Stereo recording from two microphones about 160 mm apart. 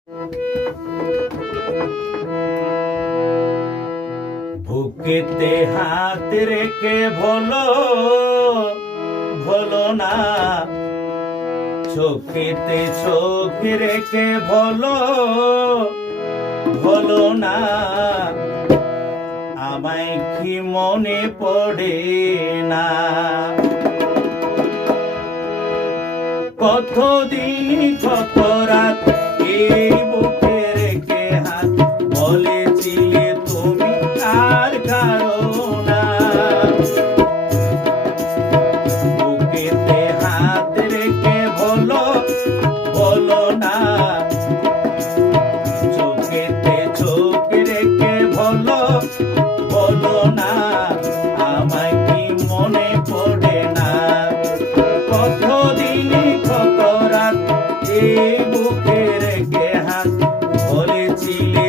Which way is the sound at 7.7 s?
15° left (ahead or behind).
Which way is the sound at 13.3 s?
15° left (ahead or behind).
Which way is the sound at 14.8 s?
15° left (ahead or behind).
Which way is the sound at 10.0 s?
15° left (ahead or behind).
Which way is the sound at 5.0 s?
15° left (ahead or behind).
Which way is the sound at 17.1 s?
15° left (ahead or behind).